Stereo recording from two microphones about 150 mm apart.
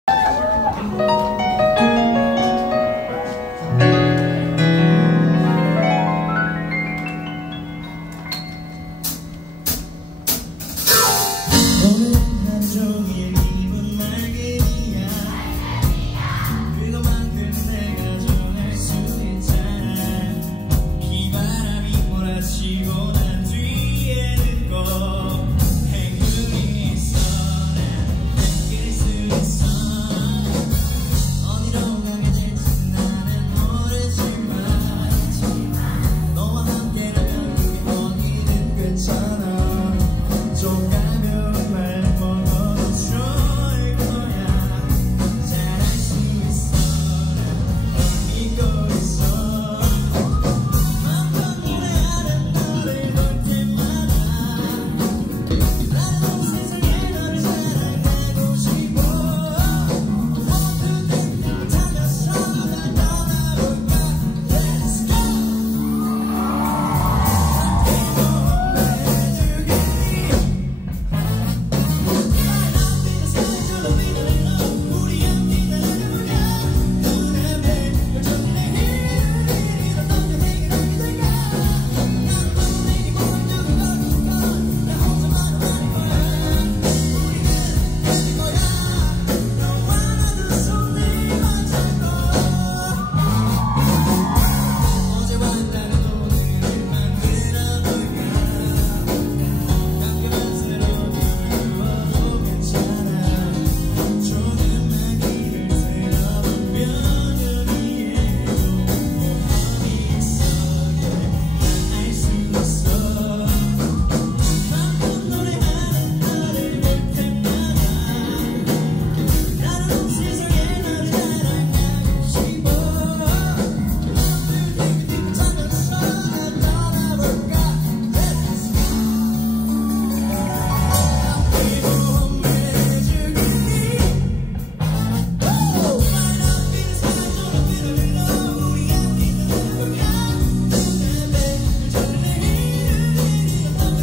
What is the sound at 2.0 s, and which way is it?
Music, 25° right (ahead or behind).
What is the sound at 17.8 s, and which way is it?
Music, 30° right (ahead or behind).